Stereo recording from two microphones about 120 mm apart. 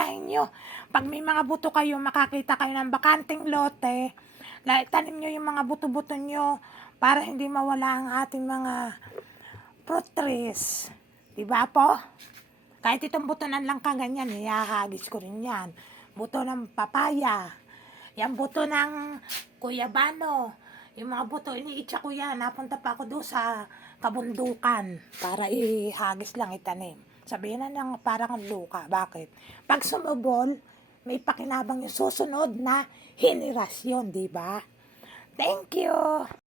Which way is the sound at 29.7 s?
20° left (ahead or behind).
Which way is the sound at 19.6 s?
40° right (ahead or behind).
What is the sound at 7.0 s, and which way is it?
A woman's voice, 5° left (ahead or behind).